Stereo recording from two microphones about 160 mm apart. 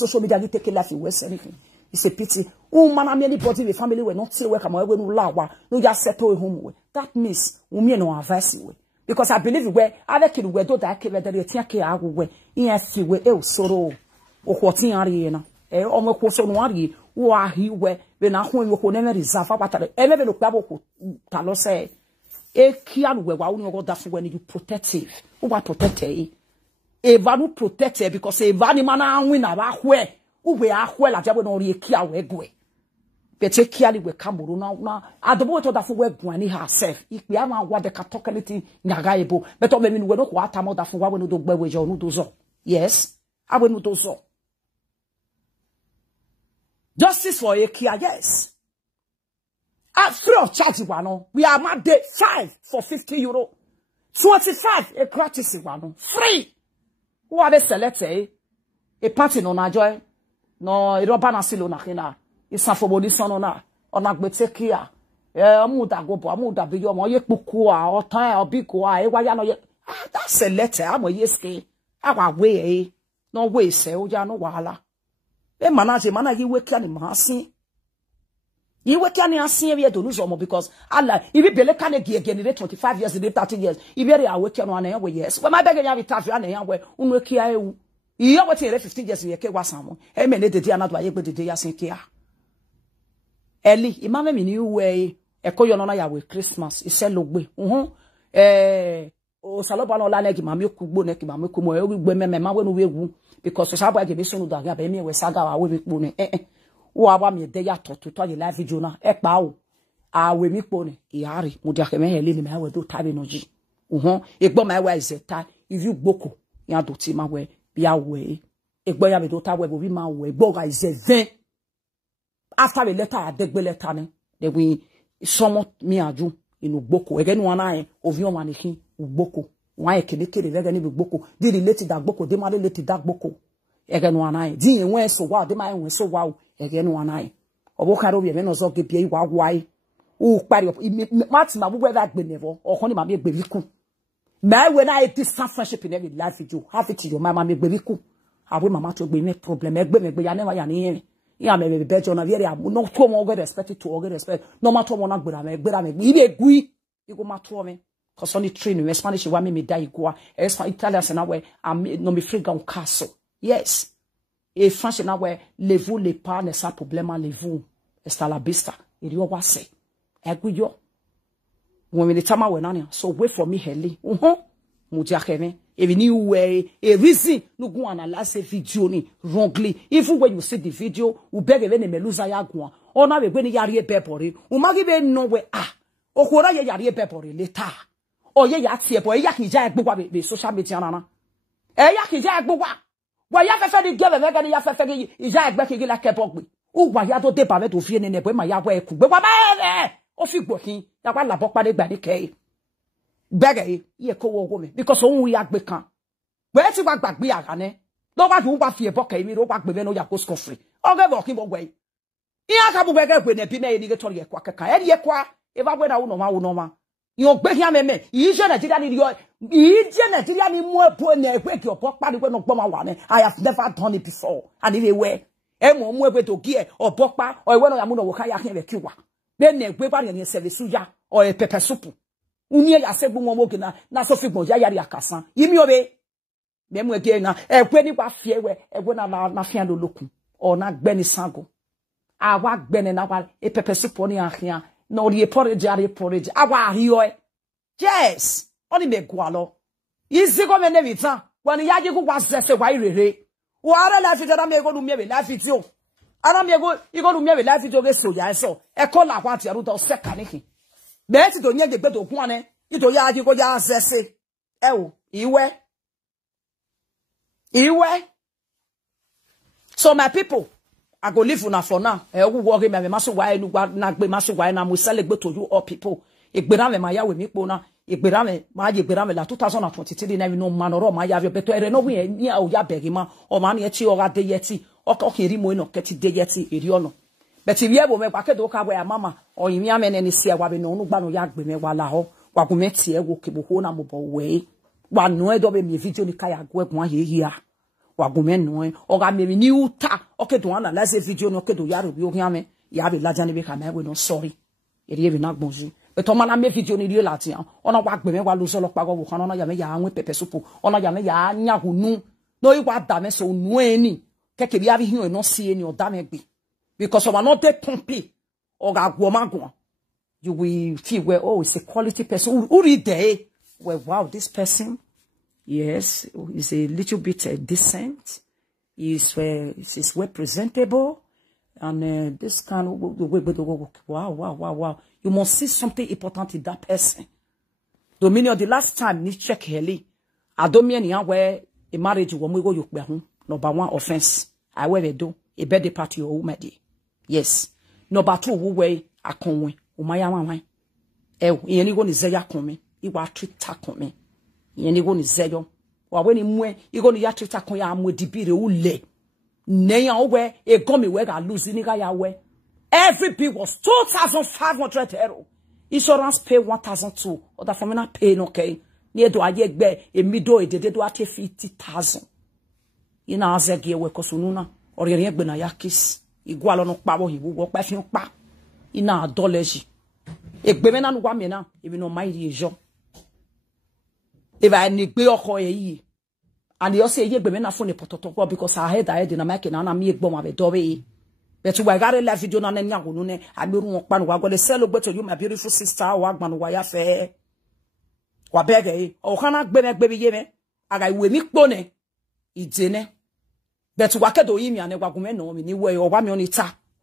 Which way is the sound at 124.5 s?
Centre (ahead or behind).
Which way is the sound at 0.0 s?
20° right (ahead or behind).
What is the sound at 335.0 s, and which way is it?
A man's voice, centre (ahead or behind).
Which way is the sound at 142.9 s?
Centre (ahead or behind).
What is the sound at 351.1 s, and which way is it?
A man's voice, centre (ahead or behind).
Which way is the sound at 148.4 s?
15° right (ahead or behind).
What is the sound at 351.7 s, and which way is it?
A man's voice, 10° left (ahead or behind).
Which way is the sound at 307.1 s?
Centre (ahead or behind).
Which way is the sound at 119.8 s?
15° right (ahead or behind).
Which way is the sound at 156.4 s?
40° right (ahead or behind).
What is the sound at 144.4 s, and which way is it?
A man's voice, 15° right (ahead or behind).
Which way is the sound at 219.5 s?
10° right (ahead or behind).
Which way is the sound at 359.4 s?
Centre (ahead or behind).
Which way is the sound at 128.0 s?
5° right (ahead or behind).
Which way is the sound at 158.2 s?
Centre (ahead or behind).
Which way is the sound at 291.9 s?
Centre (ahead or behind).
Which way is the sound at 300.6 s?
15° left (ahead or behind).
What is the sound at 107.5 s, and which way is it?
Speech, 10° right (ahead or behind).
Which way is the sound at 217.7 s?
10° left (ahead or behind).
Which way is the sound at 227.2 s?
10° right (ahead or behind).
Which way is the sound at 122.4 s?
15° right (ahead or behind).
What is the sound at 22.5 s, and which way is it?
Speech, centre (ahead or behind).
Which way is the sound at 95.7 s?
Centre (ahead or behind).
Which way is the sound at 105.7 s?
Centre (ahead or behind).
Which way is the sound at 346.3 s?
Centre (ahead or behind).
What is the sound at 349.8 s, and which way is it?
A man's voice, 10° right (ahead or behind).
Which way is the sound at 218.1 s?
5° right (ahead or behind).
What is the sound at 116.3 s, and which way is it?
Speech, 5° left (ahead or behind).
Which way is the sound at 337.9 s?
10° left (ahead or behind).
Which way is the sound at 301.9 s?
5° left (ahead or behind).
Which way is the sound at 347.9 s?
10° right (ahead or behind).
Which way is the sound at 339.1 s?
10° right (ahead or behind).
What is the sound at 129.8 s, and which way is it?
A man's voice, 10° right (ahead or behind).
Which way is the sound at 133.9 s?
10° right (ahead or behind).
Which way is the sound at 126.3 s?
10° right (ahead or behind).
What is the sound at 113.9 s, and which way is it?
Speech, centre (ahead or behind).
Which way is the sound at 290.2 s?
15° right (ahead or behind).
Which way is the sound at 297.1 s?
10° right (ahead or behind).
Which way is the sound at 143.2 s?
20° right (ahead or behind).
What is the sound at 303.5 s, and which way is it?
Speech, centre (ahead or behind).